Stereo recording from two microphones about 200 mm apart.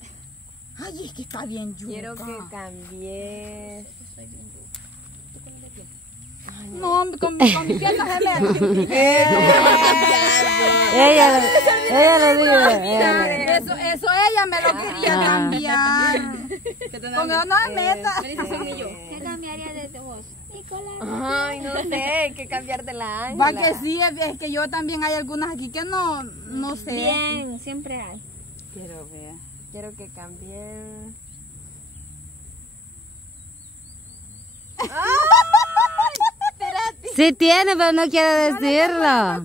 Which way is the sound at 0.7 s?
20° left (ahead or behind).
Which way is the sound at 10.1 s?
65° left (ahead or behind).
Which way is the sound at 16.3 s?
40° right (ahead or behind).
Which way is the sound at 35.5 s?
15° left (ahead or behind).